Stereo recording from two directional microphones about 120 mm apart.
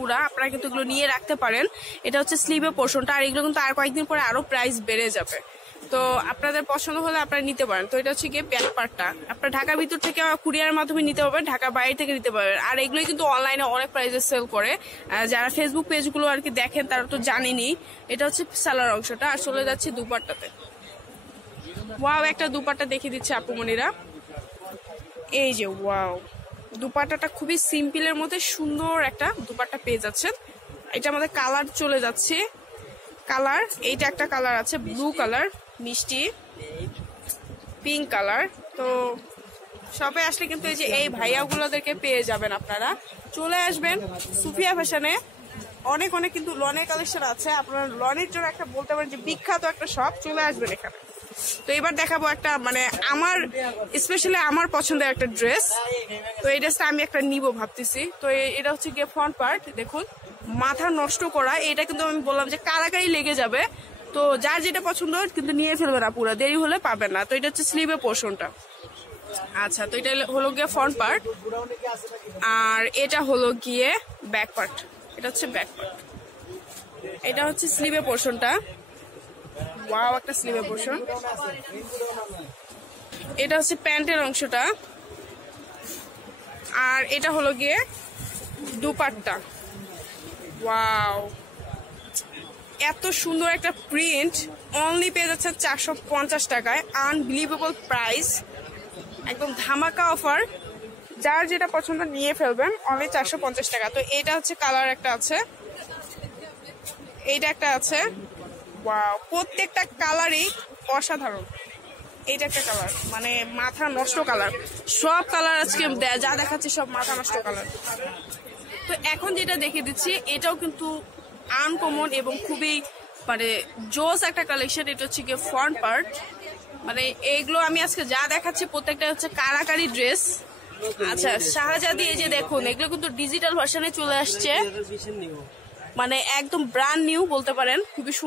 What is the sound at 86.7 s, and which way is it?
Speech, centre (ahead or behind).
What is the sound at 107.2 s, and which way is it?
Speech, 5° left (ahead or behind).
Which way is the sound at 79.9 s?
15° left (ahead or behind).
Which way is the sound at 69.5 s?
10° left (ahead or behind).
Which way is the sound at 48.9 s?
Centre (ahead or behind).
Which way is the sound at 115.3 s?
Centre (ahead or behind).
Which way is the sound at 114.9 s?
5° right (ahead or behind).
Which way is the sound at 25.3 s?
5° left (ahead or behind).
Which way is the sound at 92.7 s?
Centre (ahead or behind).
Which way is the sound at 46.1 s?
15° left (ahead or behind).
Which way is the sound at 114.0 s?
5° right (ahead or behind).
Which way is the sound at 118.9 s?
5° left (ahead or behind).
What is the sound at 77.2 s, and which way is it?
Speech, 15° left (ahead or behind).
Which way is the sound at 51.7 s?
Centre (ahead or behind).